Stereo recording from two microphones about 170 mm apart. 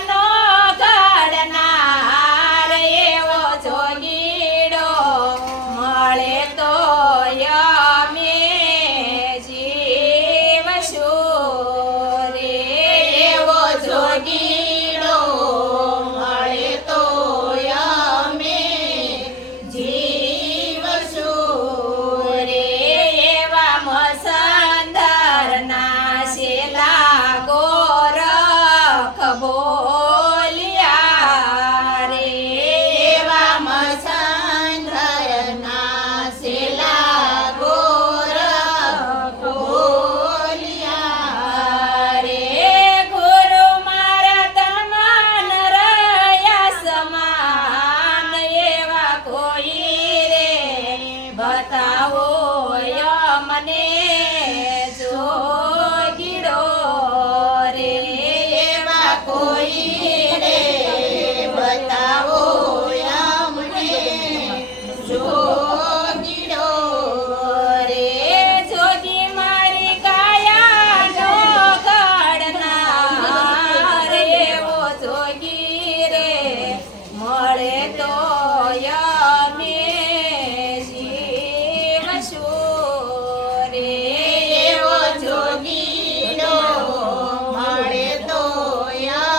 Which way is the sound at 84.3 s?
20° left (ahead or behind).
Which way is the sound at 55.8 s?
20° left (ahead or behind).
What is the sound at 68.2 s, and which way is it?
Female singing, 20° left (ahead or behind).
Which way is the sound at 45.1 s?
20° left (ahead or behind).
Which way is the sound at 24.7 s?
20° left (ahead or behind).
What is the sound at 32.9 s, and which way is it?
Music, centre (ahead or behind).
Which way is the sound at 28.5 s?
20° left (ahead or behind).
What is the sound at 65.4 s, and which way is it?
Singing, centre (ahead or behind).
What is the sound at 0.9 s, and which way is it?
Singing, 20° left (ahead or behind).